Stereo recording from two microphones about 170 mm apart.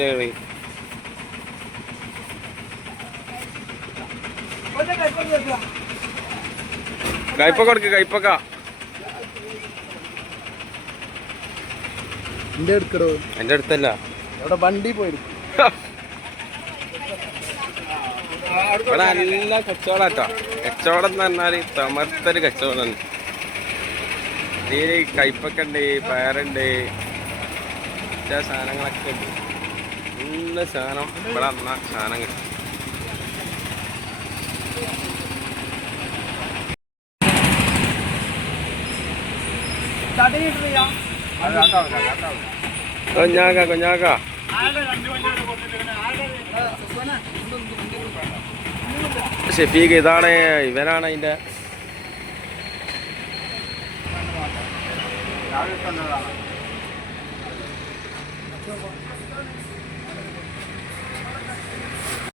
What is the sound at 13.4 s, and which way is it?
Speech, 20° right (ahead or behind).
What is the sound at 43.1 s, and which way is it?
Speech, 15° right (ahead or behind).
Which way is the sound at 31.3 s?
Centre (ahead or behind).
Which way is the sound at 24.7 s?
20° right (ahead or behind).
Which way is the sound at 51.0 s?
30° right (ahead or behind).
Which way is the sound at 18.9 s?
35° right (ahead or behind).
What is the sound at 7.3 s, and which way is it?
Speech, 15° right (ahead or behind).